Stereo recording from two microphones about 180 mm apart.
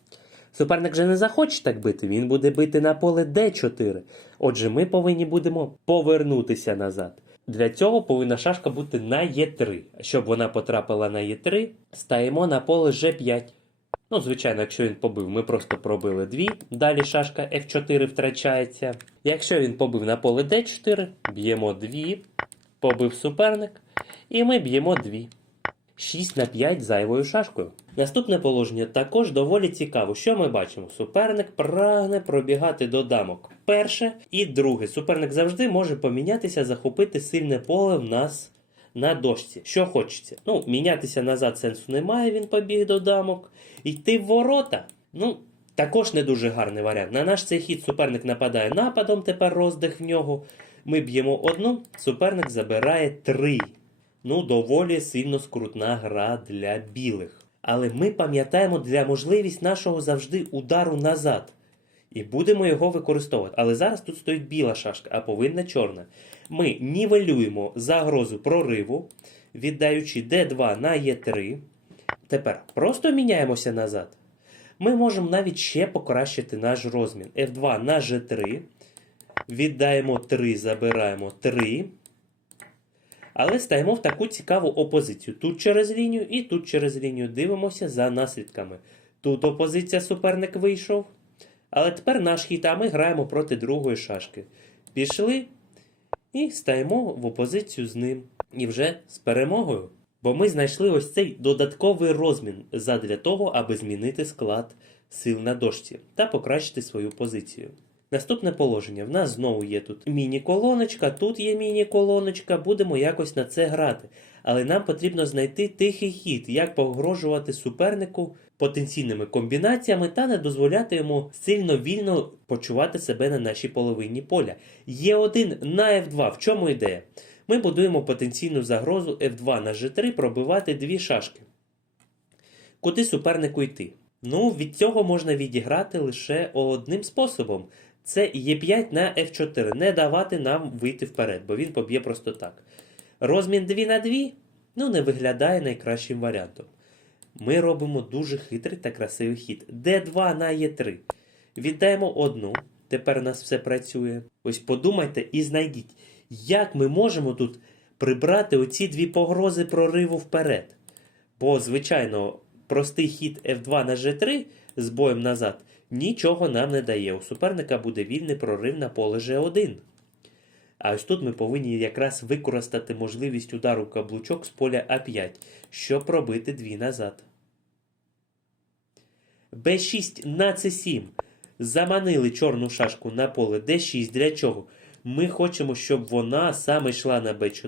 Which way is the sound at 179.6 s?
50° left (ahead or behind).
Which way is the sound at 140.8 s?
50° left (ahead or behind).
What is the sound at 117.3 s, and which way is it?
Speech, 50° left (ahead or behind).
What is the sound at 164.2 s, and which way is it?
Speech, 50° left (ahead or behind).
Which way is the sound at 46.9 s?
50° left (ahead or behind).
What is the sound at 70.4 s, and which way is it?
Speech, 50° left (ahead or behind).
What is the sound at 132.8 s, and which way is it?
Speech, 50° left (ahead or behind).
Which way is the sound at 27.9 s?
45° left (ahead or behind).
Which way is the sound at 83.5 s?
50° left (ahead or behind).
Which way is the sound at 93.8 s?
50° left (ahead or behind).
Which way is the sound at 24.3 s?
25° left (ahead or behind).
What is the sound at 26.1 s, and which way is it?
Speech, 25° left (ahead or behind).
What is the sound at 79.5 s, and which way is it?
Speech, 50° left (ahead or behind).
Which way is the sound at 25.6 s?
Centre (ahead or behind).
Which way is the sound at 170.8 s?
50° left (ahead or behind).